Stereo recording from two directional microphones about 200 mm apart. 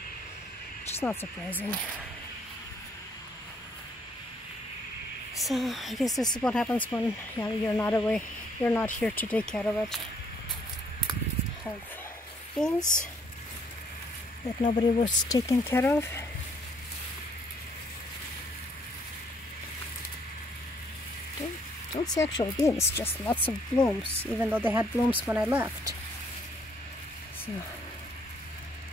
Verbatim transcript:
which is not surprising. So I guess this is what happens when yeah, you're not away, you're not here to take care of it. Have beans that nobody was taking care of. Don't, don't see actual beans, just lots of blooms, even though they had blooms when I left. So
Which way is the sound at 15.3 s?
15° left (ahead or behind).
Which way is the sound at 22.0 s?
30° left (ahead or behind).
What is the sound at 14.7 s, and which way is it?
Speech, 35° left (ahead or behind).